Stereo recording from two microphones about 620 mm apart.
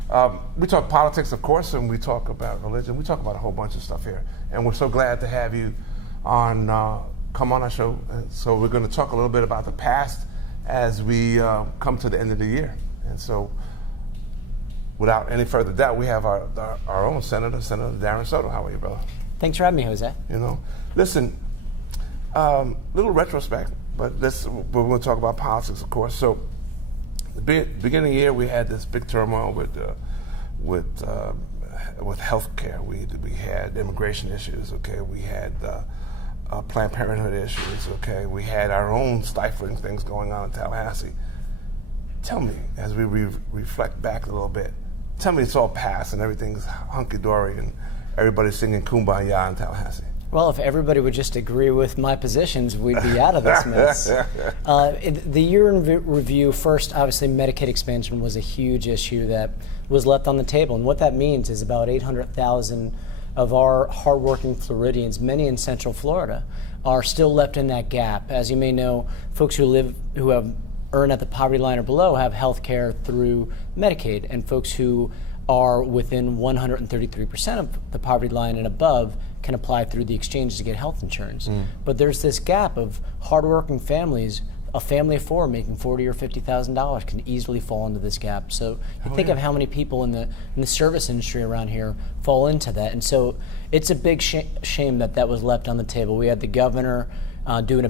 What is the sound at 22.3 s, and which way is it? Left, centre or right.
Speech, right.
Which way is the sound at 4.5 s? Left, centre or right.
Right.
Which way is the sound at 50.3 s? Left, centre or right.
Left.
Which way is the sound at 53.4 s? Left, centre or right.
Right.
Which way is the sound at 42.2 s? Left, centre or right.
Right.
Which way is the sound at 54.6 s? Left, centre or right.
Left.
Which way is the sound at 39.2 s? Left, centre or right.
Right.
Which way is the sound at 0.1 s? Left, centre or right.
Right.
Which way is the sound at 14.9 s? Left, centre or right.
Right.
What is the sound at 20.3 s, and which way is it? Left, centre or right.
Speech, right.